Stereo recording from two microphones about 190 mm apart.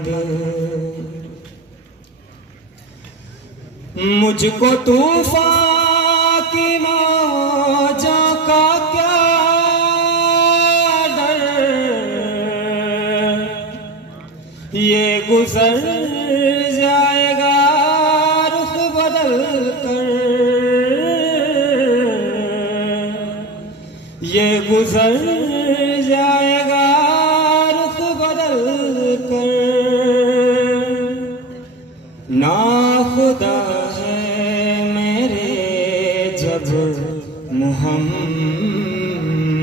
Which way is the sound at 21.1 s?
65° left (ahead or behind).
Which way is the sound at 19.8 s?
65° left (ahead or behind).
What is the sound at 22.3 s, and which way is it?
Music, 50° left (ahead or behind).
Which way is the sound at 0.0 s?
70° left (ahead or behind).